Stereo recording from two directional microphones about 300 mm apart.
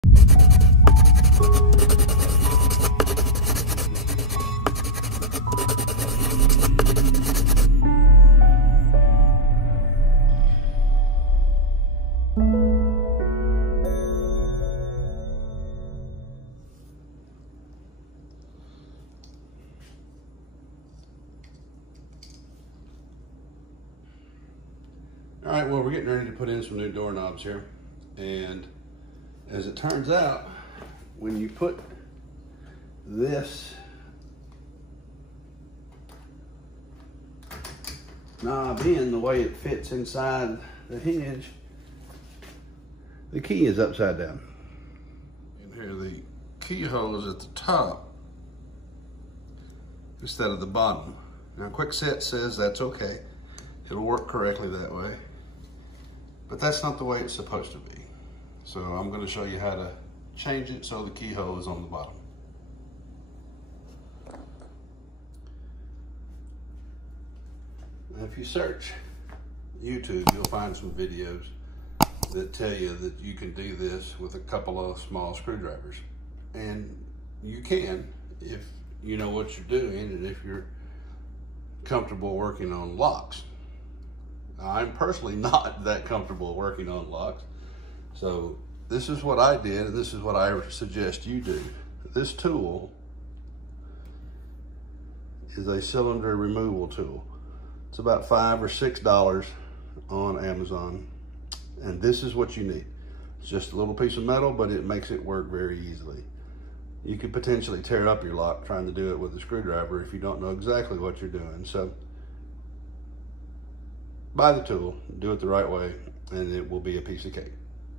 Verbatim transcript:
All right, well, we're getting ready to put in some new doorknobs here. And as it turns out, when you put this knob in, the way it fits inside the hinge, the key is upside down. And here the keyhole is at the top instead of the bottom. Now, Kwikset says that's okay. It'll work correctly that way. But that's not the way it's supposed to be. So I'm going to show you how to change it so the keyhole is on the bottom. Now if you search YouTube, you'll find some videos that tell you that you can do this with a couple of small screwdrivers. And you can if you know what you're doing and if you're comfortable working on locks. I'm personally not that comfortable working on locks. So this is what I did, and this is what I suggest you do. This tool is a cylinder removal tool. It's about five or six dollars on Amazon. And this is what you need. It's just a little piece of metal, but it makes it work very easily. You could potentially tear up your lock trying to do it with a screwdriver if you don't know exactly what you're doing. So buy the tool, do it the right way, and it will be a piece of cake.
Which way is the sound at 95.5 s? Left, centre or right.
Centre.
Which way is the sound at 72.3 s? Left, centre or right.
Centre.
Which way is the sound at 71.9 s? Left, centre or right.
Centre.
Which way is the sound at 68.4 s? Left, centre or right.
Centre.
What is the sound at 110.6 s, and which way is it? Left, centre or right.
Speech, centre.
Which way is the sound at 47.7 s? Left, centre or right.
Centre.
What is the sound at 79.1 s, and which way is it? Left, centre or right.
Speech, centre.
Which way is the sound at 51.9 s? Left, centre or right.
Left.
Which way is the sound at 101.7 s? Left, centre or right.
Centre.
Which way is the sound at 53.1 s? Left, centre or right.
Centre.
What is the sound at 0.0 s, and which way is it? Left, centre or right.
Writing, centre.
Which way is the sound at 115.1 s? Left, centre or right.
Centre.